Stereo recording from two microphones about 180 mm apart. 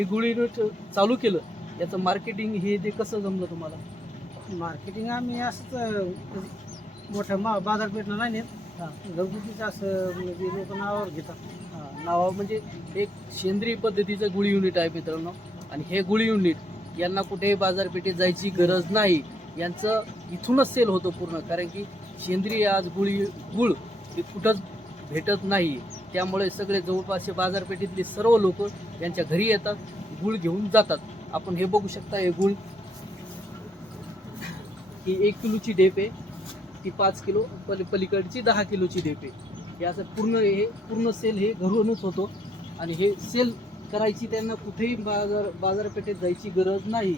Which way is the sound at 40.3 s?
65° left (ahead or behind).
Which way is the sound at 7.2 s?
10° left (ahead or behind).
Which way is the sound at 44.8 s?
50° left (ahead or behind).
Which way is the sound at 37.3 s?
60° left (ahead or behind).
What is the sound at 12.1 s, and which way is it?
Speech, 10° right (ahead or behind).